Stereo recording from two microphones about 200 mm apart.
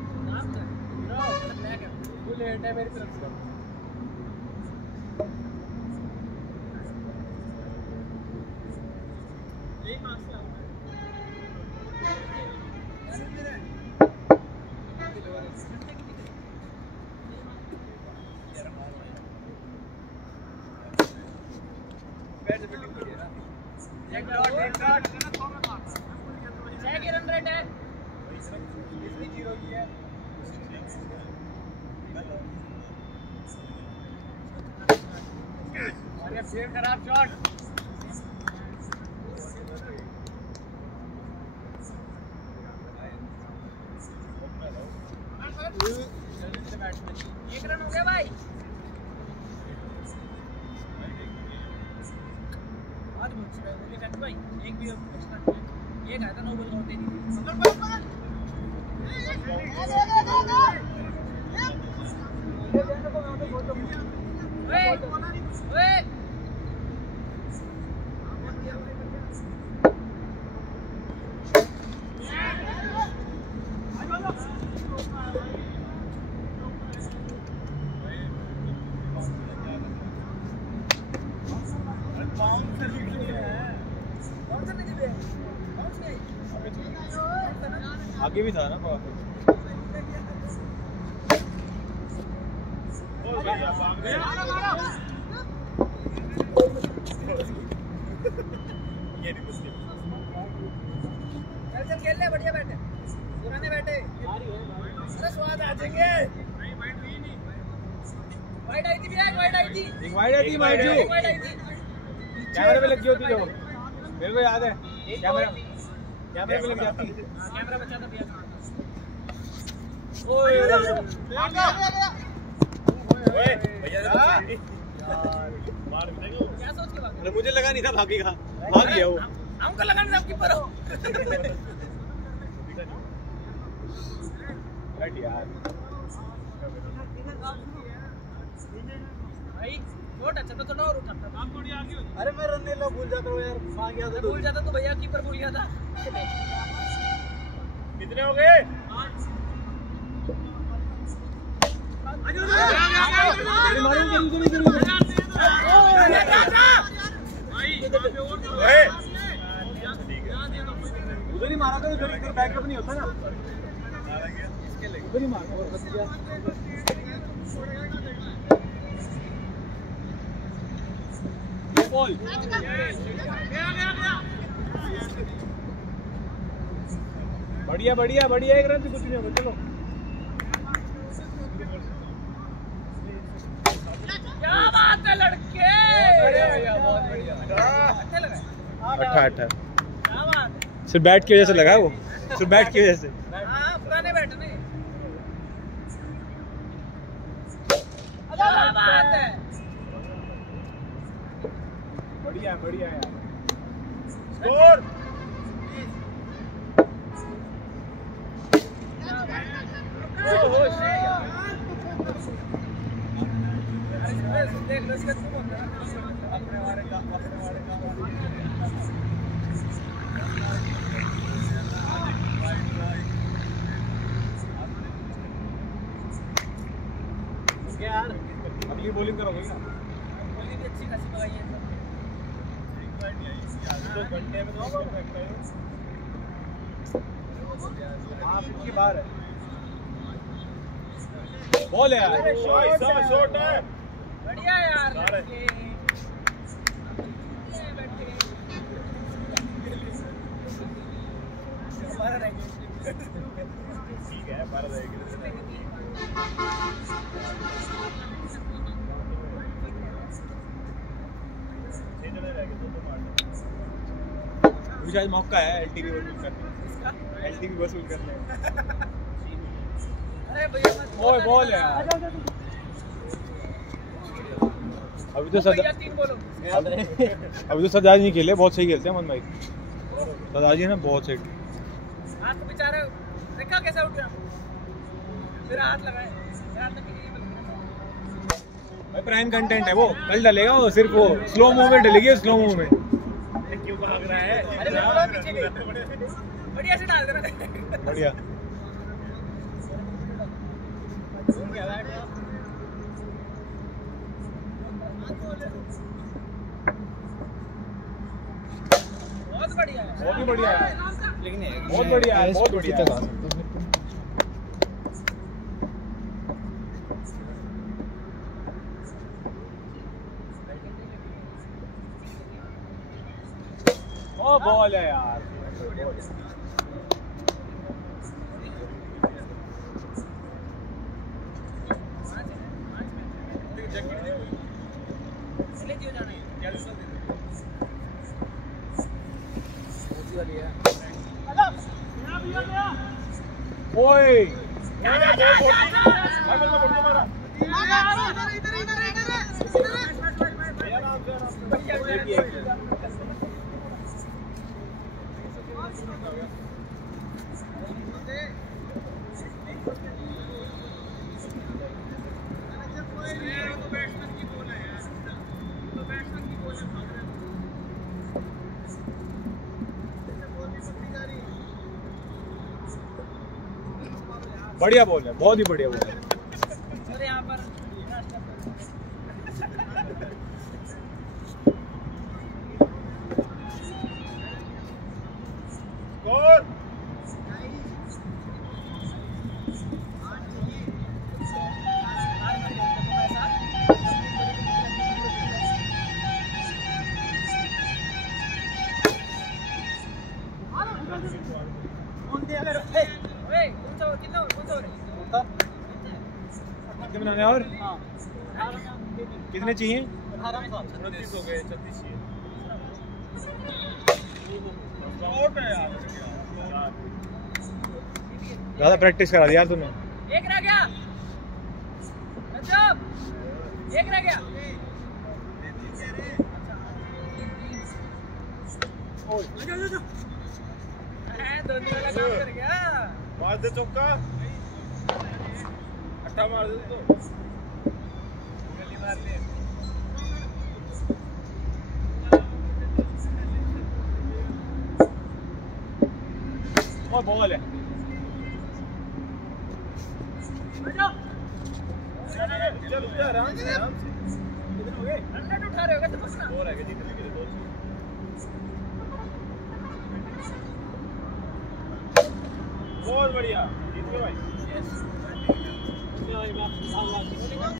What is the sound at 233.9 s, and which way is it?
Speech, 60° right (ahead or behind).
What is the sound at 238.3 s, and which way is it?
Speech, 60° left (ahead or behind).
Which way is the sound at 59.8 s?
15° left (ahead or behind).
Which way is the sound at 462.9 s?
60° right (ahead or behind).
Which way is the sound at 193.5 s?
60° right (ahead or behind).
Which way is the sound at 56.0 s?
60° right (ahead or behind).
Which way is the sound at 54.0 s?
60° right (ahead or behind).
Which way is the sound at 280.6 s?
60° left (ahead or behind).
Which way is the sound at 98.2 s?
60° right (ahead or behind).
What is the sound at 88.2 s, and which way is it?
Speech, 60° left (ahead or behind).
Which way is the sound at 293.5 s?
65° right (ahead or behind).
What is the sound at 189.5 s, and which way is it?
Chop, 60° right (ahead or behind).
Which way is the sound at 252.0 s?
60° right (ahead or behind).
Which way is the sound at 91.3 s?
5° left (ahead or behind).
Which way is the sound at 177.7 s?
60° left (ahead or behind).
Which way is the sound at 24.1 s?
60° right (ahead or behind).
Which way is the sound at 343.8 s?
55° left (ahead or behind).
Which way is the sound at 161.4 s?
20° right (ahead or behind).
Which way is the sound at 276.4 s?
25° right (ahead or behind).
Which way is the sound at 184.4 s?
60° right (ahead or behind).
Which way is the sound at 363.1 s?
5° right (ahead or behind).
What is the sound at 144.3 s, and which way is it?
Speech, 60° right (ahead or behind).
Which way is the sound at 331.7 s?
55° right (ahead or behind).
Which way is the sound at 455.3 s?
60° right (ahead or behind).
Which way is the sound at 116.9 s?
65° right (ahead or behind).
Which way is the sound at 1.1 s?
60° right (ahead or behind).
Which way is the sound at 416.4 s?
65° right (ahead or behind).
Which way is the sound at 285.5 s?
60° right (ahead or behind).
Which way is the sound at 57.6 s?
5° left (ahead or behind).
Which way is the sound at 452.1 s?
65° right (ahead or behind).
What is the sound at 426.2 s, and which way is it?
Vehicle, 65° right (ahead or behind).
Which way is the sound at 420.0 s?
60° right (ahead or behind).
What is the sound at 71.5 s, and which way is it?
Chop, 5° left (ahead or behind).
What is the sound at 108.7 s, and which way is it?
Speech, 65° right (ahead or behind).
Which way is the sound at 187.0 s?
60° right (ahead or behind).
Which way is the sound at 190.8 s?
35° left (ahead or behind).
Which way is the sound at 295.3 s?
60° right (ahead or behind).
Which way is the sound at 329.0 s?
60° right (ahead or behind).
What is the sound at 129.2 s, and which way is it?
Speech, 60° right (ahead or behind).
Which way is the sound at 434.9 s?
25° left (ahead or behind).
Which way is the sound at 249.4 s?
50° left (ahead or behind).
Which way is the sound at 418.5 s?
50° left (ahead or behind).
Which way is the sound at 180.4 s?
20° right (ahead or behind).